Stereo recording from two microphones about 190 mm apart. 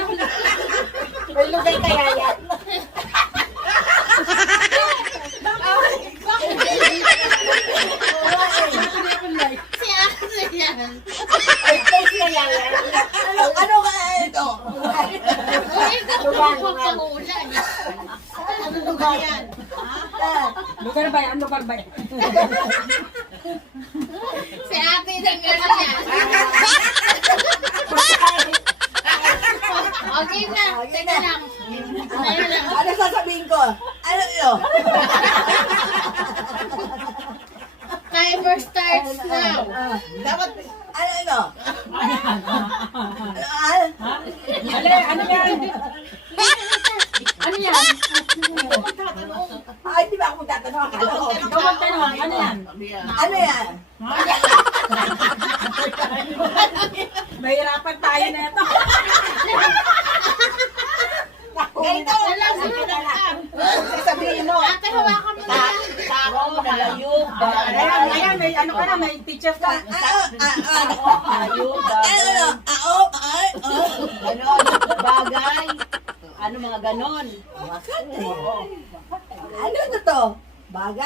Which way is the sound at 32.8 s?
15° right (ahead or behind).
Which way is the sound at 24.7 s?
45° left (ahead or behind).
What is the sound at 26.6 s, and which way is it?
Snicker, centre (ahead or behind).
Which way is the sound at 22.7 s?
50° left (ahead or behind).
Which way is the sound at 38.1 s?
50° left (ahead or behind).